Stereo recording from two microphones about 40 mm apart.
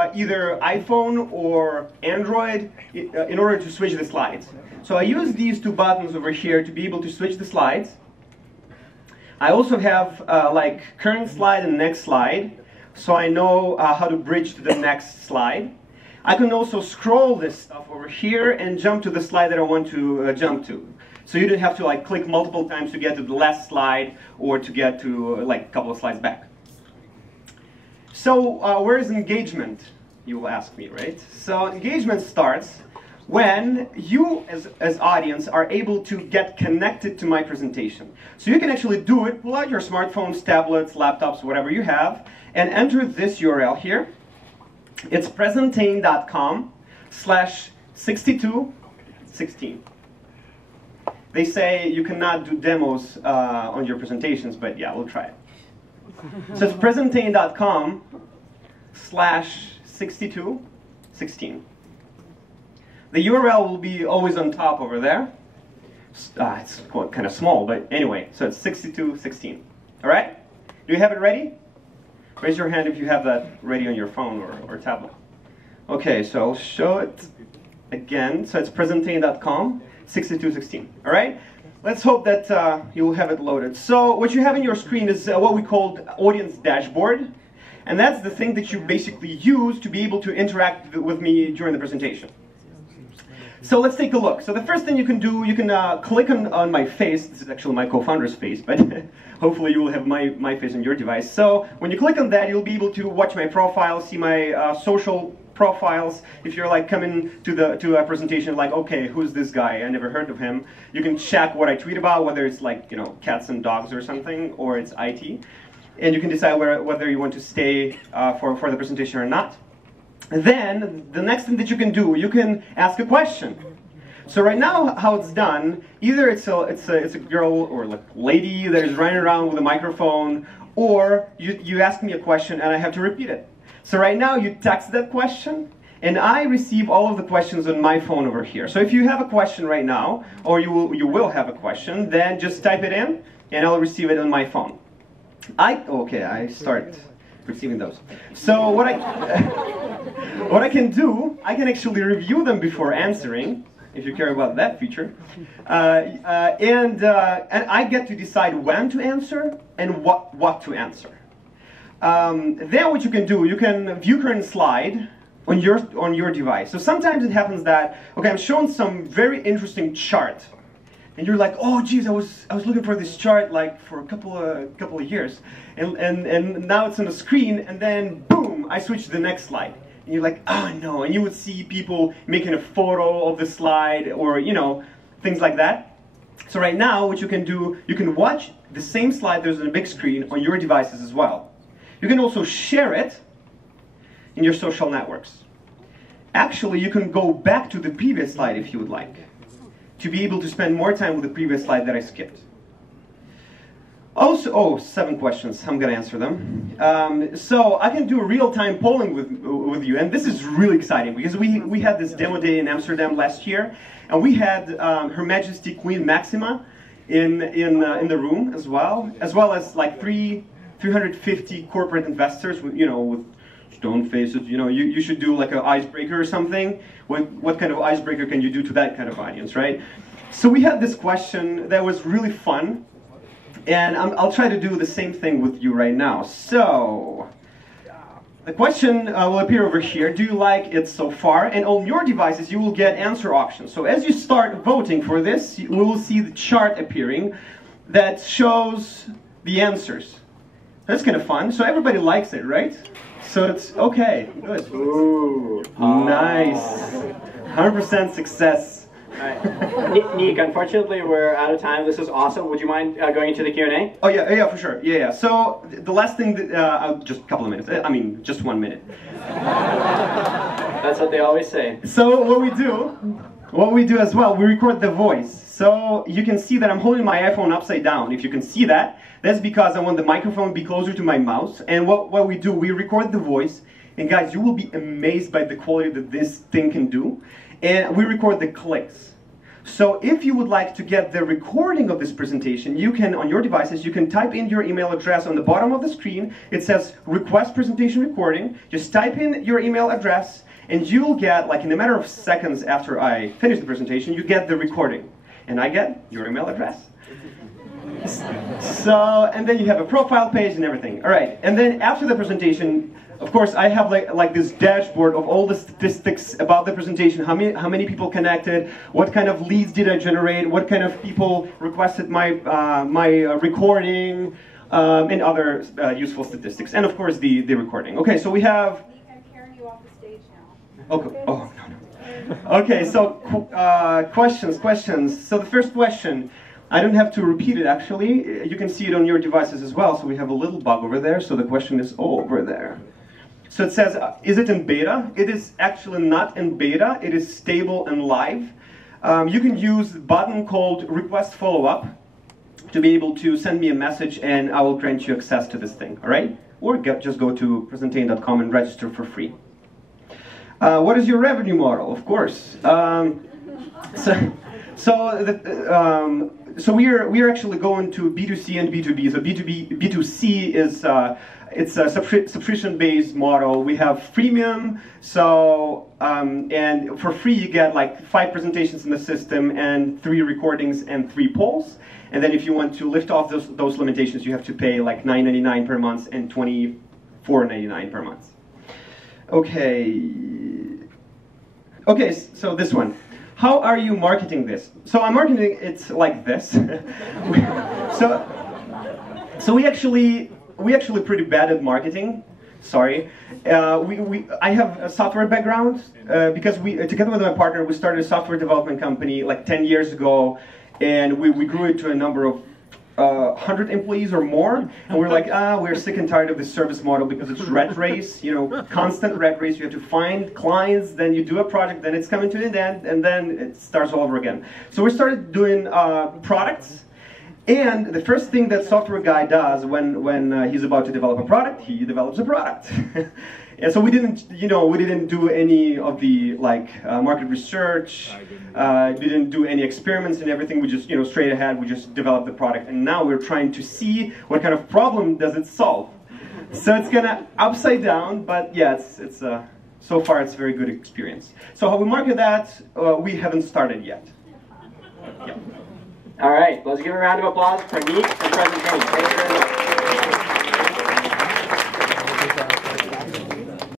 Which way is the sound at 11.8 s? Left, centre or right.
Right.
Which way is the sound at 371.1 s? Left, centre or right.
Right.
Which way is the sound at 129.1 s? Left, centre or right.
Right.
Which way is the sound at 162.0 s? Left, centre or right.
Right.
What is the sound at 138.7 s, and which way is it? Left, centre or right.
Speech, right.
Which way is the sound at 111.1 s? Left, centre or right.
Right.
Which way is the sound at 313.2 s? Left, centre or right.
Right.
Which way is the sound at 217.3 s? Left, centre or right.
Right.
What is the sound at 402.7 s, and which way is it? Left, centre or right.
Speech, centre.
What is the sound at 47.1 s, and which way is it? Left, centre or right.
Speech, right.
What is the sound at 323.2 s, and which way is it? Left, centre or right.
Speech, centre.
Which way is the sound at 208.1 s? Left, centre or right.
Centre.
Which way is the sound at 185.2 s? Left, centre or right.
Right.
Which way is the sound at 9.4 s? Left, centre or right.
Right.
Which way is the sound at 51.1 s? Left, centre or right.
Right.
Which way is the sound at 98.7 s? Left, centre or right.
Right.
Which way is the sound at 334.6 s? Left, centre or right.
Right.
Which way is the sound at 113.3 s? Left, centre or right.
Right.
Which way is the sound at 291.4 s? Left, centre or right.
Right.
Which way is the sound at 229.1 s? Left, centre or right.
Centre.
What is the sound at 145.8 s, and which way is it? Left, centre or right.
Speech, right.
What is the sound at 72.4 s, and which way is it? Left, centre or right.
Speech, right.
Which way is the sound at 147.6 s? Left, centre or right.
Right.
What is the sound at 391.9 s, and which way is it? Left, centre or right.
Speech, right.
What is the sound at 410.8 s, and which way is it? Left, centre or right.
Speech, right.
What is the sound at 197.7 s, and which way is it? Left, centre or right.
Speech, right.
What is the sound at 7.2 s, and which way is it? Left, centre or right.
A man's voice, right.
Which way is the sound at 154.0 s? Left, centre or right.
Right.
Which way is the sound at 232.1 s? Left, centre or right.
Right.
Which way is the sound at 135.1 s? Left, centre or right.
Right.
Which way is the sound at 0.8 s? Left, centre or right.
Right.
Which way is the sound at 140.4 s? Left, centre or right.
Right.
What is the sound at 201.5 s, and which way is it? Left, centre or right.
Speech, right.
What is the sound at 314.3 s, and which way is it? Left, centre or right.
Speech, right.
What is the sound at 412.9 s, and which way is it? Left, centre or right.
Speech, right.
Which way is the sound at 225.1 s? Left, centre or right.
Right.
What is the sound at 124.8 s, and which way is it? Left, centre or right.
Speech, right.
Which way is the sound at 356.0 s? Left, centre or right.
Centre.